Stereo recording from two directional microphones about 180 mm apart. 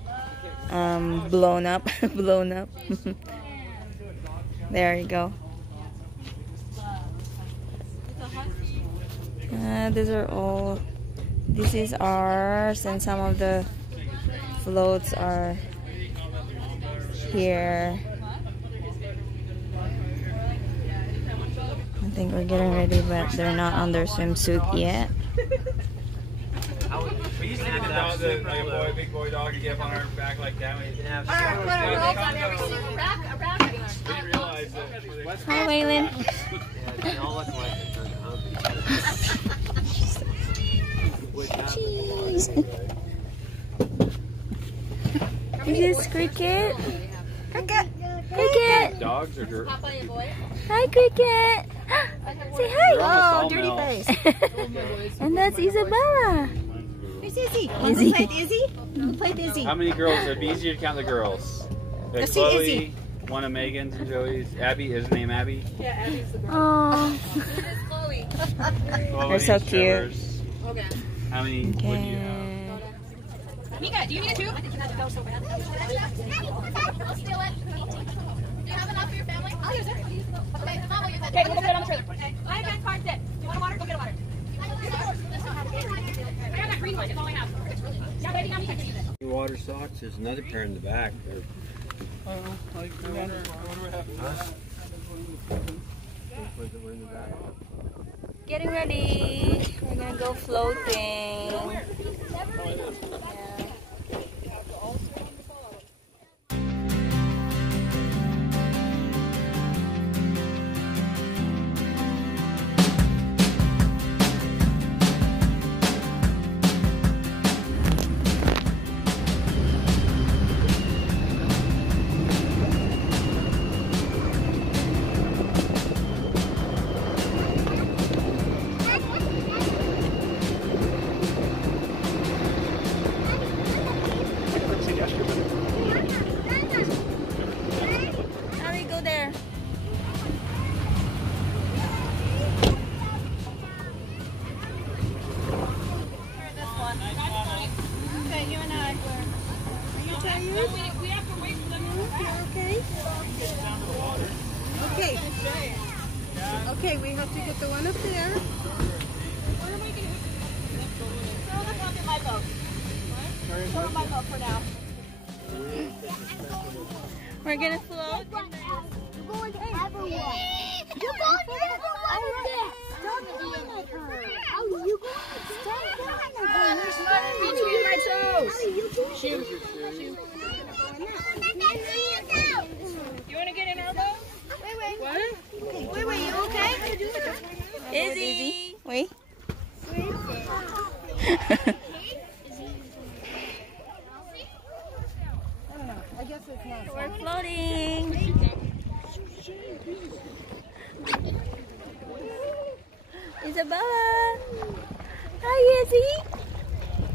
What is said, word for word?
um, blown up, blown up. There you go. Uh, these are all. This is ours, and some of the floats are here. I think we're getting ready, but they're not on their swimsuit yet. We used to have the dog, like a boy, big boy dog, you get up on our back like that. We can have Alright, put our rolls on there. We see a rack, a rack. We didn't realize that. Hi, Waylon. Yeah, they all look like cheese. Is this Cricket? Cricket. Cricket. Dogs or dirt? Hi, Cricket. Say hi. Oh, dirty face. And that's Isabella. Who's Izzy? Want to play with Izzy? Play with Izzy. How many girls? It'd be easier to count the girls. Let's see Izzy. One of Megan's and Joey's. Abby, is her name Abby? Yeah, Abby's the girl. Oh. This is Chloe. They're so cute. Trevor's. Okay. How many okay. would you have? Mika, do you need a tube? I think you had to go so bad. I'll steal it. Do you have enough for your family? I'll use it. Okay, Mom will use it. Okay, we'll put it on the trailer. Okay. I got parked it. Do you want water? Go get a water. I got that green one. It's all I have. Yeah, baby, now Mika can use it. Water socks. There's another pair in the back. They're I don't know. Like, I wonder, I wonder what happened. Huh? Was it in the back? Getting ready. We're gonna go floating. Yeah. Okay, we have to get the one up there. Where am I going to throw them up in my boat? What? Throw in my boat for now. We're going to float. You're going everywhere. You're going everywhere. Stop doing like her. Oh, you going? Stop doing like her. Between my toes. Shoot. Shoot. You want to get in our boat? Wait, wait. What? Wait, wait, you okay? Izzy! Wait. I guess it's not. We're floating. Isabella! Hi, Izzy!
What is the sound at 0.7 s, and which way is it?
Speech, 5° left (ahead or behind).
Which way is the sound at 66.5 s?
10° left (ahead or behind).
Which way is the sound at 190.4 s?
30° left (ahead or behind).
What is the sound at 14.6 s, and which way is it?
Speech, 10° left (ahead or behind).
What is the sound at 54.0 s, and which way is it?
Speech, 10° left (ahead or behind).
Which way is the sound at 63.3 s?
Centre (ahead or behind).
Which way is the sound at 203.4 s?
20° right (ahead or behind).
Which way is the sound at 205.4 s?
10° right (ahead or behind).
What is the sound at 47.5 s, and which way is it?
Speech, 15° right (ahead or behind).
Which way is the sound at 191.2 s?
Centre (ahead or behind).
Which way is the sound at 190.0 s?
45° left (ahead or behind).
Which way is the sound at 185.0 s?
55° left (ahead or behind).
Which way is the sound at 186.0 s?
10° left (ahead or behind).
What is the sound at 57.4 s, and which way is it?
Speech, 45° right (ahead or behind).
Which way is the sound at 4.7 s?
5° left (ahead or behind).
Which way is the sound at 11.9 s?
5° left (ahead or behind).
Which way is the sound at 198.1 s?
40° left (ahead or behind).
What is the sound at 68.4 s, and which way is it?
Speech, 20° right (ahead or behind).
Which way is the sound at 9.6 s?
Centre (ahead or behind).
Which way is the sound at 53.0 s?
15° right (ahead or behind).